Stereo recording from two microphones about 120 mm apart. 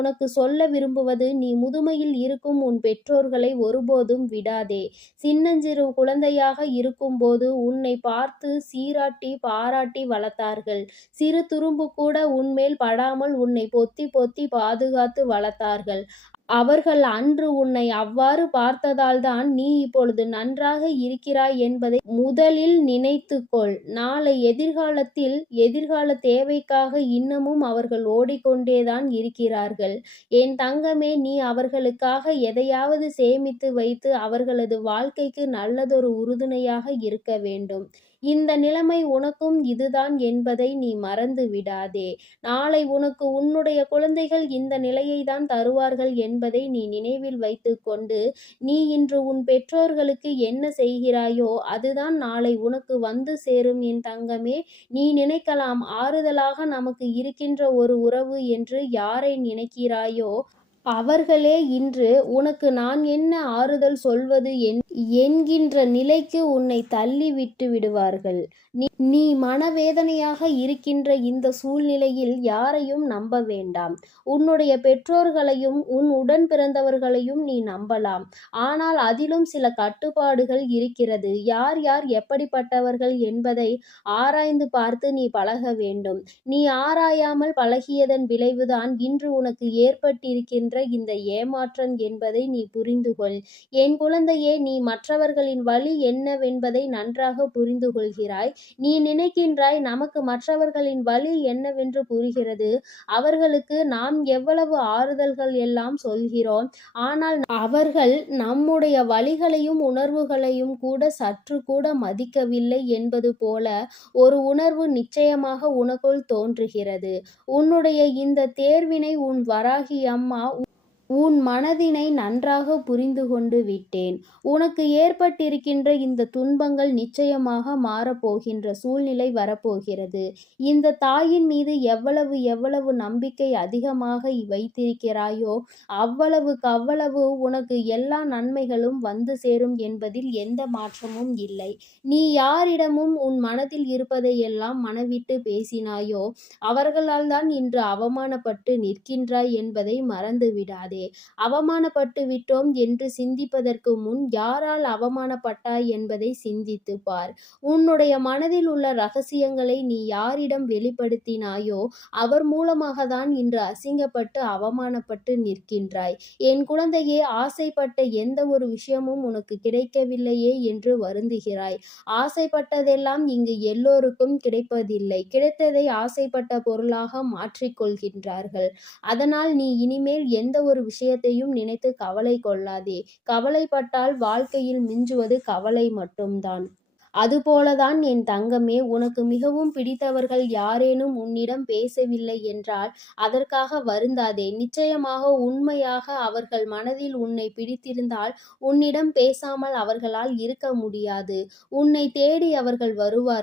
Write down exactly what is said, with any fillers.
உனக்கு சொல்ல விரும்புவது, நீ முதுமையில் இருக்கும் உன் பெற்றோர்களை ஒருபோதும் விடாதே. சின்னஞ்சிறு குழந்தையாக இருக்கும்போது உன்னை பார்த்து சீராட்டி பாராட்டி வளர்த்தார்கள். சிறு துரும்பு கூட உன்மேல் படாமல் உன்னை பொத்தி பொத்தி பாதுகாத்து வளர்த்தார்கள். அவர்கள் அன்று உன்னை அவ்வாறு பார்த்ததால்தான் நீ இப்பொழுது நன்றாக இருக்கிறாய் என்பதை முதலில் நினைத்துக்கொள். நாளை எதிர்காலத்தில் எதிர்கால தேவைக்காக இன்னமும் அவர்கள் ஓடிக்கொண்டேதான் இருக்கிறார்கள். என் தங்கமே, நீ அவர்களுக்காக எதையாவது சேமித்து வைத்து அவர்களது வாழ்க்கைக்கு நல்லதொரு உறுதுணையாக இருக்க வேண்டும். இந்த நிலைமை உனக்கும் இதுதான் என்பதை நீ மறந்து விடாதே. நாளை உனக்கு உன்னுடைய குழந்தைகள் இந்த நிலையை தான் தருவார்கள் என்பதை நீ நினைவில் வைத்து கொண்டு, நீ இன்று உன் பெற்றோர்களுக்கு என்ன செய்கிறாயோ அதுதான் நாளை உனக்கு வந்து சேரும் என் தங்கமே. நீ நினைக்கலாம், ஆறுதலாக நமக்கு இருக்கின்ற ஒரு உறவு என்று யாரை நினைக்கிறாயோ அவர்களே இன்று உனக்கு நான் என்ன ஆறுதல் சொல்வது என்கின்ற நிலைக்கு உன்னை தள்ளி விட்டு விடுவார்கள். நீ மனவேதனையாக இருக்கின்ற இந்த சூழ்நிலையில் யாரையும் நம்ப வேண்டாம். உன்னுடைய பெற்றோர்களையும் உன் உடன் பிறந்தவர்களையும் நீ நம்பலாம். ஆனால் அதிலும் சில கட்டுப்பாடுகள் இருக்கிறது. யார் யார் எப்படிப்பட்டவர்கள் என்பதை ஆராய்ந்து பார்த்து நீ பழக வேண்டும். நீ ஆராயாமல் பழகியதன் விளைவுதான் இன்று உனக்கு ஏற்பட்டிருக்கின்ற இந்த ஏமாற்றம் என்பதை நீ புரிந்து கொள். என் குழந்தையே, நீ மற்றவர்களின் வழி என்னவென்பதை நன்றாக புரிந்து கொள்கிறாய். நீ நினைக்கின்றாய், நமக்கு மற்றவர்களின் வழி என்னவென்று புரிகிறது, அவர்களுக்கு நாம் எவ்வளவு ஆறுதல்கள் எல்லாம் சொல்கிறோம். ஆனால் அவர்கள் நம்முடைய வழிகளையும் உணர்வுகளையும் கூட சற்று கூட மதிக்கவில்லை என்பது போல ஒரு உணர்வு நிச்சயமாக உனக்குள் தோன்றுகிறது. உன்னுடைய இந்த தேர்வினை உன் வராகி அம்மா உன் மனதினை நன்றாக புரிந்து கொண்டு விட்டேன். உனக்கு ஏற்பட்டிருக்கின்ற இந்த துன்பங்கள் நிச்சயமாக மாறப்போகின்ற சூழ்நிலை வரப்போகிறது. இந்த தாயின் மீது எவ்வளவு எவ்வளவு நம்பிக்கை அதிகமாக வைத்திருக்கிறாயோ அவ்வளவுக்கு அவ்வளவு உனக்கு எல்லா நன்மைகளும் வந்து சேரும் என்பதில் எந்த மாற்றமும் இல்லை. நீ யாரிடமும் உன் மனதில் இருப்பதையெல்லாம் மனவிட்டு பேசினாயோ அவர்களால் தான் இன்று அவமானப்பட்டு நிற்கின்றாய் என்பதை மறந்து விடாதே. அவமானப்பட்டு விட்டோம் என்று சிந்திப்பதற்கு முன் யாரால் அவமானப்பட்டாய் என்பதை சிந்தித்து பார். உன்னுடைய மனதில் உள்ள ரகசியங்களை நீ யாரிடம் வெளிப்படுத்தினாயோ அவர் மூலமாக தான் இன்று அசிங்கப்பட்டு அவமானப்பட்டு நிற்கின்றாய். என் குழந்தையே, ஆசைப்பட்ட எந்த ஒரு விஷயமும் உனக்கு கிடைக்கவில்லையே என்று வருந்துகிறாய். ஆசைப்பட்டதெல்லாம் இங்கு எல்லோருக்கும் கிடைப்பதில்லை. கிடைத்ததை ஆசைப்பட்ட பொருளாக மாற்றிக்கொள்கின்றார்கள். அதனால் நீ இனிமேல் எந்த ஒரு விஷயத்தையும் நினைத்து கவலை கொள்ளாதே. கவலைப்பட்டால் வாழ்க்கையில் மிஞ்சுவது கவலை மட்டும்தான். அதுபோலதான் என் தங்கமே, உனக்கு மிகவும் பிடித்தவர்கள் யாரேனும் உன்னிடம் பேசவில்லை என்றால் அதற்காக வருந்தாதே. நிச்சயமாக உண்மையாக அவர்கள் மனதில் உன்னை பிடித்திருந்தால் உன்னிடம் பேசாமல் அவர்களால் இருக்க முடியாது. உன்னை தேடி அவர்கள் வருவார்கள்.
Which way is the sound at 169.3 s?
45° left (ahead or behind).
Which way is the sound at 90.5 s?
40° left (ahead or behind).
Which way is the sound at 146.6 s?
40° left (ahead or behind).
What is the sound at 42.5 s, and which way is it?
A woman's voice, 45° left (ahead or behind).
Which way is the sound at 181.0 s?
35° left (ahead or behind).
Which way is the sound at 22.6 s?
50° left (ahead or behind).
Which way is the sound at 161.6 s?
55° left (ahead or behind).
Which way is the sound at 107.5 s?
50° left (ahead or behind).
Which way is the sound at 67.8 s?
40° left (ahead or behind).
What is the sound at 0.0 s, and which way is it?
A woman's voice, 45° left (ahead or behind).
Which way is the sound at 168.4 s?
25° left (ahead or behind).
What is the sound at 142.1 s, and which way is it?
A woman's voice, 40° left (ahead or behind).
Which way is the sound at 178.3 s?
45° left (ahead or behind).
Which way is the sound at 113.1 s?
45° left (ahead or behind).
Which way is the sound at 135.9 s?
40° left (ahead or behind).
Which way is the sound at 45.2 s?
45° left (ahead or behind).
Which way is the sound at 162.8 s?
45° left (ahead or behind).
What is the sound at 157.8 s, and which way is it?
A woman's voice, 40° left (ahead or behind).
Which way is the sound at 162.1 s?
40° left (ahead or behind).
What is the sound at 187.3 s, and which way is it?
A woman's voice, 30° left (ahead or behind).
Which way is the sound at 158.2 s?
45° left (ahead or behind).